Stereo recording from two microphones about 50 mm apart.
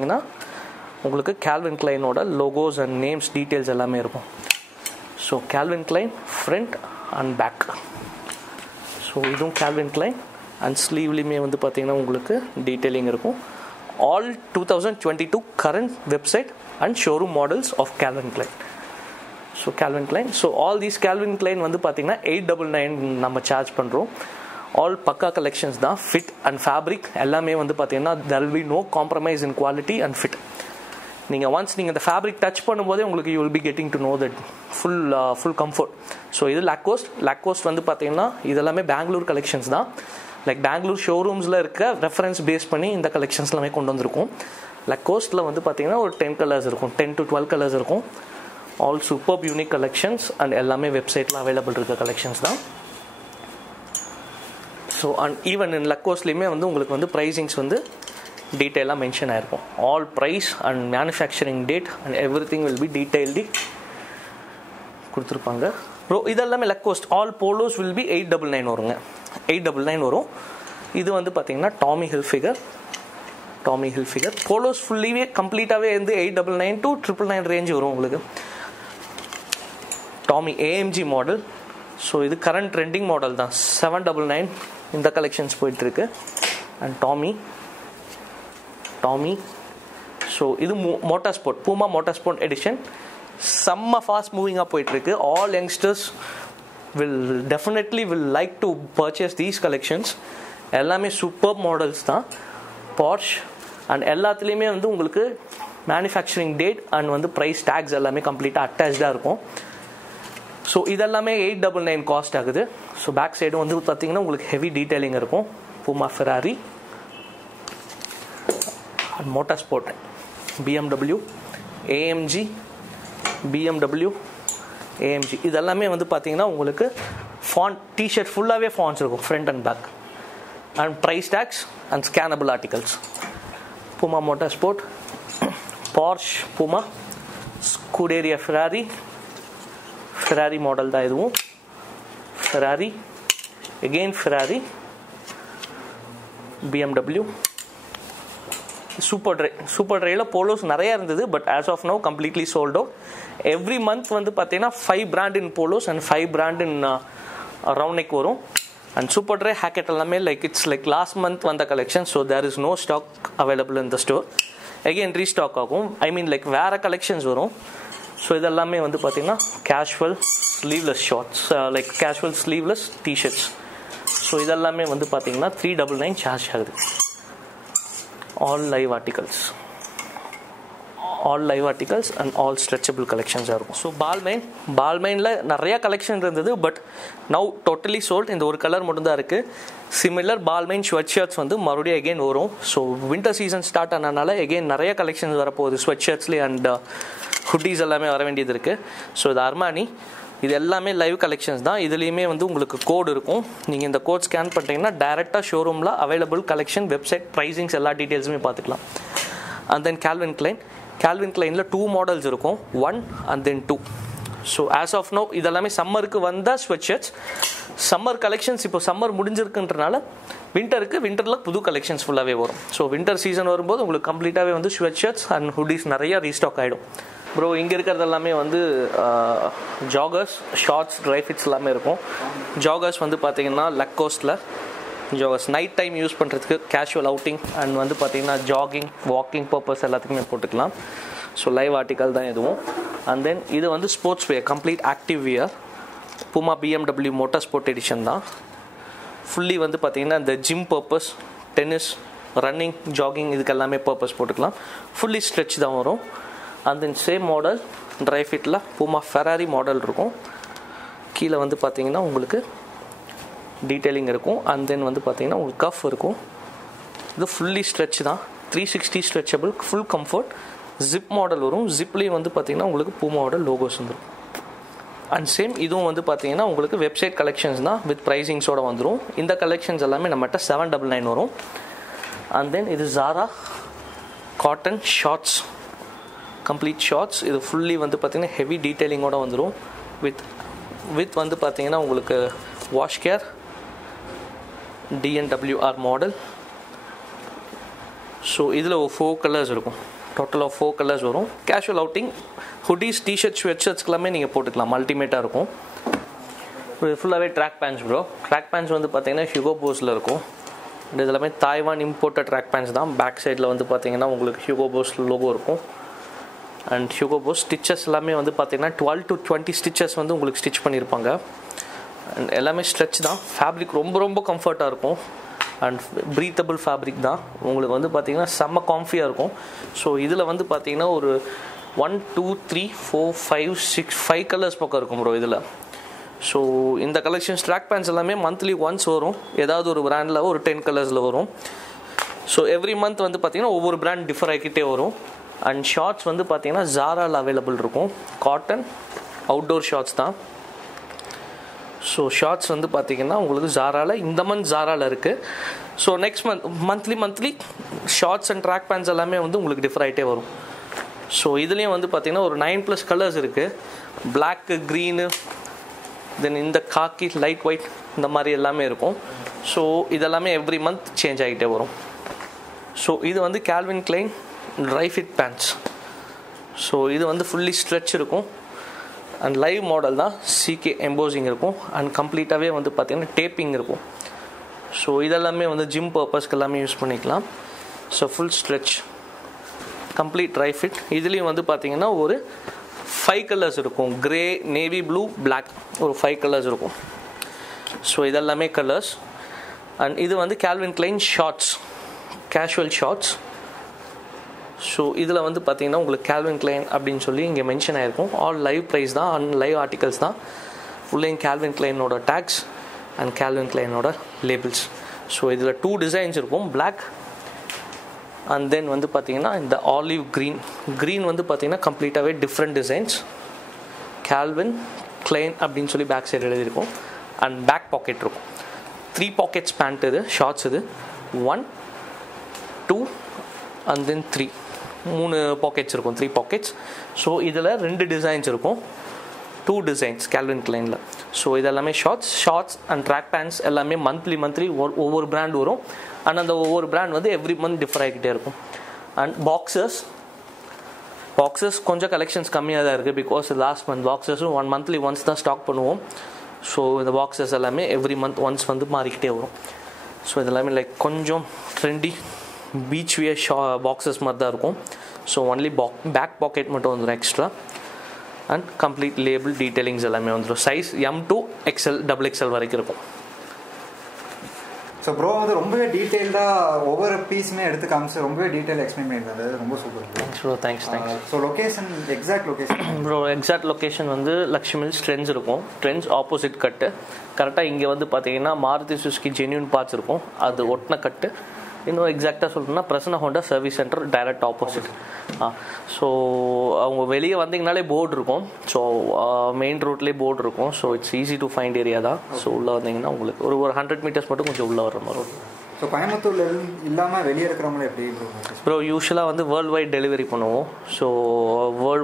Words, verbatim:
உங்களுக்கு Calvin Kleinோட logos and names details எல்லாமே இருக்கும். So Calvin Klein front and back. So இதுவும் Calvin Klein and ஸ்லீவ்லையுமே வந்து பார்த்தீங்கன்னா உங்களுக்கு டீட்டெயிலிங் இருக்கும். All two thousand twenty two current website and showroom models of Calvin Klein. So Calvin Klein. So all these Calvin Klein வந்து பார்த்தீங்கன்னா eight double nine நம்ம charge பண்ணுறோம். All பக்கா கலெக்ஷன்ஸ் தான். ஃபிட் அண்ட் ஃபேப்ரிக் எல்லாமே வந்து பார்த்தீங்கன்னா there will be no compromise in quality and fit. நீங்கள் ஒன்ஸ் நீங்கள் இந்த ஃபேப்ரிக் டச் பண்ணும்போதே உங்களுக்கு you will be getting to know that full full comfort. So இது லாக்கோஸ்ட். லாக்கோஸ்ட் வந்து பார்த்தீங்கன்னா இதெல்லாமே பெங்களூர் கலெக்ஷன்ஸ் தான். லைக் பெங்களூர் ஷோரூம்ஸில் இருக்க ரெஃபரன்ஸ் பேஸ் பண்ணி இந்த கலெக்ஷன்ஸ் எல்லாமே கொண்டு வந்திருக்கும். லாக்கோஸ்ட்டில் வந்து பார்த்தீங்கன்னா ஒரு டென் கலர்ஸ் இருக்கும், டென் டு டுவெல் கலர்ஸ் இருக்கும். All super unique collections and எல்லாமே வெப்சைட்டில் அவைலபிள் இருக்க கலெக்ஷன்ஸ் தான். ஸோ அண்ட் ஈவன் இன் லக்கோஸ்லேயுமே வந்து உங்களுக்கு வந்து ப்ரைஸிங்ஸ் வந்து டீட்டெயிலாக மென்ஷன் ஆகிருக்கும். All price and manufacturing date and every thing will be டீட்டெயில்டி கொடுத்துருப்பாங்க. ப்ரோ இதெல்லாமே லக்கோஸ்ட். All போலோஸ் will be eight double nine வருங்க, எயிட் டபுள் நைன் வரும். இது வந்து பார்த்தீங்கன்னா Tommy hill figure, Tommy hill figure போலோஸ் ஃபுல்லிவே கம்ப்ளீட்டாகவே வந்து eight double nine to triple nine range வரும் உங்களுக்கு. Tommy AMG model. ஸோ இது கரண்ட் ட்ரெண்டிங் மாடல் தான். செவன் டபுள் நைன் இந்த கலெக்ஷன்ஸ் போயிட்டுருக்கு. அண்ட் டாமி டாமி ஸோ இது மோட்டார் ஸ்போர்ட், பூமா மோட்டார் ஸ்போர்ட் எடிஷன். செம்ம fast மூவிங்காக போயிட்டுருக்கு. All youngsters will definitely will like to purchase these collections. எல்லாமே super models தான். பார்ஷ் and எல்லாத்துலேயுமே வந்து உங்களுக்கு மேனுஃபேக்சரிங் டேட் அண்ட் வந்து ப்ரைஸ் டேக்ஸ் எல்லாமே கம்ப்ளீட்டாக அட்டாச்சாக இருக்கும். ஸோ இதெல்லாமே எயிட் டபுள் நைன் காஸ்ட் ஆகுது. ஸோ பேக் சைடும் வந்து பார்த்தீங்கன்னா உங்களுக்கு ஹெவி டீட்டெயிலிங் இருக்கும். பூமா Ferrari and motor sport, BMW AMG, BMW AMG இதெல்லாமே வந்து பார்த்தீங்கன்னா உங்களுக்கு ஃபாண்ட் டிஷர்ட் ஃபுல்லாகவே ஃபாண்ட்ஸ் இருக்கும் front and back. And price tax and scannable articles. Puma motor sport, பார்ஷ் Puma, ஸ்கூடேரியா Ferrari, Ferrari model தான் இதுவும். Ferrari again Ferrari, BMW, super try. Super ட்ரையில் போலோஸ் நிறையா இருந்தது, but as of now completely sold out. Every month வந்து பார்த்தீங்கன்னா five brand in போலோஸ் and five brand in round neck வரும். And super try hacked எல்லாமே like it's like last month வந்த collection. So there is no stock available in the store. Again restock ஆகும். ஐ mean like வேறு collections வரும். So இதெல்லாமே வந்து பார்த்தீங்கன்னா casual sleeveless shorts, like casual sleeveless T-shirts. So இதெல்லாமே வந்து பார்த்தீங்கன்னா த்ரீ டபுள் நைன் சார்ஜ் ஆகுது. All live articles, all live articles and all stretchable கலெக்ஷன்ஸாக இருக்கும். ஸோ பால்மைன், பால்மைனில் நிறையா கலெக்ஷன் இருந்தது, பட் நவ் டோட்டலி சோல்ட். இந்த ஒரு கலர் மட்டும்தான் இருக்குது. சிமிலர் பால்மைன் ஸ்வெட் ஷர்ட்ஸ் வந்து மறுபடியும் எகெயின் வரும். ஸோ வின்டர் சீசன் ஸ்டார்ட் ஆனதுனால எகெயின் நிறைய கலெக்ஷன்ஸ் வரப்போகுது. ஸ்வெட் ஷர்ட்ஸ்லேயே அண்ட் ஹுட்டீஸ் எல்லாமே வர வேண்டியது இருக்குது. ஸோ இது அர்மானி. இது எல்லாமே லைவ் கலெக்ஷன்ஸ் தான். இதுலேயுமே வந்து உங்களுக்கு கோடு இருக்கும். நீங்கள் இந்த கோட் ஸ்கேன் பண்ணிட்டீங்கன்னா டைரெக்டாக ஷோரூமில் அவைலபிள் கலெக்ஷன், வெப்சைட், ப்ரைஸிங்ஸ் எல்லா டீட்டெயில்ஸுமே பார்த்துக்கலாம். And then Calvin Klein. Calvin Kleinல two models இருக்கும், one and then two. So as of no இதெல்லாமே சம்மருக்கு வந்த ஸ்வெட் ஷர்ட்ஸ். சம்மர் கலெக்ஷன்ஸ் இப்போ சம்மர் முடிஞ்சிருக்குன்றனால வின்டருக்கு வின்டரில் புது கலெக்ஷன்ஸ் ஃபுல்லாகவே வரும். ஸோ வின்டர் சீசன் வரும்போது உங்களுக்கு கம்ப்ளீட்டாகவே வந்து ஸ்வெட் ஷர்ட்ஸ் அண்ட் ஹுட்டீஸ் நிறையா ரீஸ்டாக் ஆகிடும். ப்ரோ இங்கே இருக்கிறது எல்லாமே வந்து ஜாகர்ஸ், ஷார்ட்ஸ், ட்ரை ஃபிட்ஸ் எல்லாமே இருக்கும். ஜாகர்ஸ் வந்து பார்த்தீங்கன்னா லக்கோஸ்ட்டில் ஜாகர்ஸ் நைட் டைம் யூஸ் பண்ணுறதுக்கு, கேஷுவல் அவுட்டிங் அண்ட் வந்து பார்த்தீங்கன்னா ஜாகிங், வாக்கிங் பர்பஸ் எல்லாத்துக்குமே போட்டுக்கலாம். ஸோ லைவ் ஆர்டிக்கல் தான் இதுவும். அண்ட் தென் இது வந்து sports wear, complete active wear. பூமா பிஎம்டபிள்யூ மோட்டார் ஸ்போர்ட் எடிஷன் தான். ஃபுல்லி வந்து பார்த்தீங்கன்னா இந்த gym purpose, tennis, running, jogging இதுக்கு எல்லாமே பர்பஸ் போட்டுக்கலாம். ஃபுல்லி ஸ்ட்ரெச் தான் வரும். And then same model try fiddle Puma Ferrari model இருக்கும். கீழே வந்து பார்த்தீங்கன்னா உங்களுக்கு டீட்டெயிலிங் இருக்கும். அண்ட் தென் வந்து பார்த்தீங்கன்னா உங்களுக்கு கஃப் இருக்கும். இது ஃபுல்லி ஸ்ட்ரெச் தான், three sixty stretchable, full comfort. Zip model வரும். ஜிப்லேயும் வந்து பார்த்தீங்கன்னா உங்களுக்கு பூமாவோட லோகோஸ் வந்துடும். அண்ட் சேம் இதுவும் வந்து பார்த்தீங்கன்னா உங்களுக்கு வெப்சைட் கலெக்ஷன்ஸ் தான் வித் ப்ரைஸிங்ஸோடு வந்துடும். இந்த கலெக்ஷன்ஸ் எல்லாமே நம்மகிட்ட செவன் டபுள் நைன் வரும். அண்ட் தென் இது ஜாரா காட்டன் ஷார்ட்ஸ், கம்ப்ளீட் ஷார்ட்ஸ். இது ஃபுல்லி வந்து பார்த்திங்கன்னா ஹெவி டீட்டெயிலிங்கோடு வந்துடும். வித் வித் வந்து பார்த்திங்கன்னா உங்களுக்கு வாஷ் கேர் டிஎன்டபிள்யூஆர் மாடல். ஸோ இதில் ஒரு ஃபோர் கலர்ஸ் இருக்கும், டோட்டல் ஆஃப் ஃபோர் கலர்ஸ் வரும். கேஷுவல் அவுட்டிங் ஹுடிஸ் டிஷர்ட்ஸ் ஸ்வெட்ஷர்ட்ஸ்க்கு எல்லாமே நீங்கள் போட்டுக்கலாம், அல்டிமேட்டாக இருக்கும். இது ஃபுல்லாகவே track pants bro. Track pants வந்து பார்த்தீங்கன்னா ஹியூகோ போஸில் இருக்கும். இது எல்லாமே தாய்வான் இம்போர்ட்டட் ட்ராக் பேண்ட்ஸ் தான். பேக் சைடில் வந்து பார்த்தீங்கன்னா உங்களுக்கு ஹியூகோ போஸ் லோகோ இருக்கும். அண்ட் ஹியூகோ போஸ் ஸ்டிச்சஸ் எல்லாமே வந்து பார்த்தீங்கன்னா டுவெல் டு டுவெண்ட்டி ஸ்டிச்சஸ் வந்து உங்களுக்கு ஸ்டிச் பண்ணியிருப்பாங்க. அண்ட் எல்லாமே ஸ்ட்ரெச் தான். ஃபேப்ரிக் ரொம்ப ரொம்ப கம்ஃபர்ட்டாக இருக்கும். அண்ட் ப்ரீத்தபிள் ஃபேப்ரிக் தான். உங்களுக்கு வந்து பார்த்திங்கன்னா செம்ம காம்ஃபியாக இருக்கும். ஸோ இதில் வந்து பார்த்திங்கன்னா ஒரு one two three four five six five colours பக்கம் இருக்கும் ப்ரோ இதில். ஸோ இந்த கலெக்ஷன்ஸ் ட்ராக் பேண்ட்ஸ் எல்லாமே மந்த்லி ஒன்ஸ் வரும். ஏதாவது ஒரு பிராண்டில் ஒரு டென் கலர்ஸில் வரும். ஸோ எவ்ரி மந்த் வந்து பார்த்திங்கன்னா ஒவ்வொரு பிராண்ட் டிஃபர் ஆகிக்கிட்டே வரும். அண்ட் ஷார்ட்ஸ் வந்து பார்த்திங்கன்னா ஜாராவில் அவைலபிள் இருக்கும். காட்டன் அவுட்டோர் ஷார்ட்ஸ் தான். ஸோ ஷார்ட்ஸ் வந்து பார்த்திங்கன்னா உங்களுக்கு ஜாராவில் இந்த மந்த் ஜாராவில் இருக்குது. So next month monthly monthly shorts and track pants எல்லாமே வந்து உங்களுக்கு டிஃபர் ஆகிட்டே வரும். ஸோ இதுலேயும் வந்து பார்த்திங்கன்னா ஒரு நைன் ப்ளஸ் கலர்ஸ் இருக்குது. பிளாக்கு, க்ரீனு, தென் இந்த காக்கி, லைட் ஒயிட், இந்த மாதிரி எல்லாமே இருக்கும். ஸோ இதெல்லாமே எவ்ரி மந்த் சேஞ்ச் ஆகிட்டே வரும். ஸோ இது வந்து Calvin Kline try fit pants. So இது வந்து ஃபுல்லி ஸ்ட்ரெச் இருக்கும். அண்ட் லைவ் மாடல் தான். சிகே எம்போசிங் இருக்கும். அண்ட் கம்ப்ளீட்டாகவே வந்து பார்த்திங்கன்னா டேப்பிங் இருக்கும். ஸோ இதெல்லாமே வந்து ஜிம் பர்பஸ்க்கு எல்லாமே யூஸ் பண்ணிக்கலாம். So full stretch complete try fit. இதுலேயும் வந்து பார்த்திங்கன்னா ஒரு ஃபைவ் கலர்ஸ் இருக்கும். க்ரே, நேவி ப்ளூ, பிளாக், ஒரு ஃபைவ் கலர்ஸ் இருக்கும். ஸோ இதெல்லாமே கலர்ஸ். அண்ட் இது வந்து Calvin Kline shorts, casual shorts. So இதில் வந்து பார்த்திங்கன்னா உங்களுக்கு கால்வின் கிளைன் அப்படின்னு சொல்லி இங்கே மென்ஷன் ஆகிருக்கும். ஆல் லைவ் ப்ரைஸ் தான், அண்ட் லைவ் ஆர்டிகல்ஸ் தான். ஃபுல்லையும் Calvin கிளைனோட tax and Calvin கிளைனோட labels. So இதில் டூ டிசைன்ஸ் இருக்கும், பிளாக் அண்ட் தென் வந்து பார்த்திங்கன்னா இந்த ஆலிவ் க்ரீன். க்ரீன் வந்து பார்த்திங்கன்னா கம்ப்ளீட்டாகவே டிஃப்ரெண்ட் டிசைன்ஸ். கால்வின் கிளைன் அப்படின்னு சொல்லி பேக் சைடு எழுதியிருக்கும். அண்ட் பேக் பாக்கெட் இருக்கும். த்ரீ பாக்கெட்ஸ் பேண்ட் இது, ஷார்ட்ஸ் இது. One, two and then three, மூணு பாக்கெட்ஸ் இருக்கும், த்ரீ பாக்கெட்ஸ். ஸோ இதில் ரெண்டு டிசைன்ஸ் இருக்கும், டூ டிசைன்ஸ் கால்வின் கிளைனில். ஸோ இதெல்லாமே shorts shorts and track pants எல்லாமே மந்த்லி மந்த்லி ஒவ்வொரு பிராண்ட் வரும். அண்ட் அந்த ஒவ்வொரு பிராண்ட் வந்து எவ்ரி மந்த் டிஃபர் ஆகிக்கிட்டே இருக்கும். அண்ட் பாக்ஸஸ் பாக்ஸஸ் கொஞ்சம் கலெக்ஷன்ஸ் கம்மியாக தான் இருக்குது. Because last month பாக்ஸஸும் one monthly once தான் ஸ்டாக் பண்ணுவோம். ஸோ இந்த பாக்ஸஸ் எல்லாமே எவ்ரி மந்த் ஒன்ஸ் வந்து மாறிக்கிட்டே வரும். ஸோ இதெல்லாமே லைக் கொஞ்சம் trendy beach wear Shah boxes மாதிரி தான் இருக்கும். ஸோ ஒன்லி பாக் பேக் பாக்கெட் மட்டும் வந்துடும் extra. And complete label detailings எல்லாமே வந்துடும். Size M two XL double XL வரைக்கும் இருக்கும். ஸோ ப்ரோ வந்து ரொம்பவே டீட்டெயில்டாக ஒவ்வொரு பீஸுமே எடுத்து காமிச்சு ரொம்பவே டீட்டெயில் எக்ஸ்பிளைன் பண்ணியிருந்தாரு. ரொம்ப super. Thanks bro. Thanks thanks so location, exact location bro? Exact location வந்து லக்ஷ்மி மில்ஸ் ட்ரெண்ட்ஸ் இருக்கும். ட்ரெண்ட்ஸ் ஆப்போசிட் கட்டு. கரெக்டாக இங்கே வந்து பார்த்தீங்கன்னா மாருதி சுசுகி ஜென்யூன் பார்ட்ஸ் இருக்கும், அது ஒட்டின கட்டு. இன்னும் எக்ஸாக்டாக சொல்லணும்னா Prasanna Honda service centre direct opposite. ஆ ஸோ அவங்க வெளியே வந்தீங்கனாலே போர்டு இருக்கும். ஸோ மெயின் ரோட்லேயே போர்டு இருக்கும். So it's easy to find area தான். ஸோ உள்ளே வந்தீங்கன்னா உங்களுக்கு ஒரு ஒரு ஹண்ட்ரட் மீட்டர்ஸ் மட்டும் கொஞ்சம் உள்ளே வர மாதிரி இருக்கும். ஸோ கோயம்புத்தூர்ல இல்லாமல் வெளியே இருக்கிறவங்களே எப்படி ப்ரோ? ப்ரோ யூஸ்வலாக வந்து வேர்ல்டு வைட் டெலிவரி பண்ணுவோம். So world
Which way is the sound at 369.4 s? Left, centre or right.
Centre.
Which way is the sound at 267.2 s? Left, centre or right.
Centre.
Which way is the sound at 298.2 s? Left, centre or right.
Centre.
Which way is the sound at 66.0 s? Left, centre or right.
Centre.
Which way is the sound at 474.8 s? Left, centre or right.
Right.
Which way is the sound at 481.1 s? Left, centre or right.
Right.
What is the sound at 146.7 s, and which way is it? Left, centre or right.
Speech, right.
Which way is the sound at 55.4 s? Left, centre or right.
Centre.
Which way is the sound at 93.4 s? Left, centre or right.
Right.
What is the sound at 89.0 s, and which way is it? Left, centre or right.
Speech, right.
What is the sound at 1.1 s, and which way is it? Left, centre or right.
Speech, right.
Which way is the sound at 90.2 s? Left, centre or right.
Right.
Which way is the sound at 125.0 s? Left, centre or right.
Right.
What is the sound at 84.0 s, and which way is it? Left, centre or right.
Speech, right.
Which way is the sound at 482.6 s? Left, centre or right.
Right.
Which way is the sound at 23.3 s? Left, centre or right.
Right.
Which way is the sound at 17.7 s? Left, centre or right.
Right.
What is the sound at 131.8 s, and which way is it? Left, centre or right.
Speech, right.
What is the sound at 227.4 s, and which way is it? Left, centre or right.
Speech, right.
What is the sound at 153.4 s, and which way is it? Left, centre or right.
Speech, right.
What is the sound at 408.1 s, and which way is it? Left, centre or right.
Speech, centre.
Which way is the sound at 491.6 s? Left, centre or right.
Right.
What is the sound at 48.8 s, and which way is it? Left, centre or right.
Speech, right.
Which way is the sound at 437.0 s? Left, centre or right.
Right.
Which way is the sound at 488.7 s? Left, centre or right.
Right.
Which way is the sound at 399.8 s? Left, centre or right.
Centre.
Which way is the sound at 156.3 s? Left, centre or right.
Right.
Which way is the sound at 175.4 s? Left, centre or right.
Right.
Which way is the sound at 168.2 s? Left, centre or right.
Right.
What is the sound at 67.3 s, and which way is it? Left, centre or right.
Speech, right.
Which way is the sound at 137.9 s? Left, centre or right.
Right.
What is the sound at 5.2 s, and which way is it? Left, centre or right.
Speech, right.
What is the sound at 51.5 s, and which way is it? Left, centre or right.
Speech, right.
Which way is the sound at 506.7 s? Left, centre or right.
Right.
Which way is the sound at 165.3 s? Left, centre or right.
Right.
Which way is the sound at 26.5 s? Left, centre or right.
Right.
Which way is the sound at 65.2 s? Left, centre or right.
Right.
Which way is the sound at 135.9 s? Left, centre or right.
Right.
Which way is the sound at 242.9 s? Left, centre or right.
Right.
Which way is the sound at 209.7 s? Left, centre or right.
Centre.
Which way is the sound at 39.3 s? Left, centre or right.
Centre.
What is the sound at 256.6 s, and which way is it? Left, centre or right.
Speech, right.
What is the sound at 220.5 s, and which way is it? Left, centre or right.
Speech, right.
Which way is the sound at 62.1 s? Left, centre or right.
Right.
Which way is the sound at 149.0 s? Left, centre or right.
Right.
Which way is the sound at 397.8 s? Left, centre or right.
Centre.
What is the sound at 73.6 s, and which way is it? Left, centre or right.
Speech, right.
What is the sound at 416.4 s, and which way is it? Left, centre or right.
Speech, left.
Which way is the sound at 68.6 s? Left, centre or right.
Centre.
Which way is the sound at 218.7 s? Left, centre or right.
Centre.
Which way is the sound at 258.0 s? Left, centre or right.
Centre.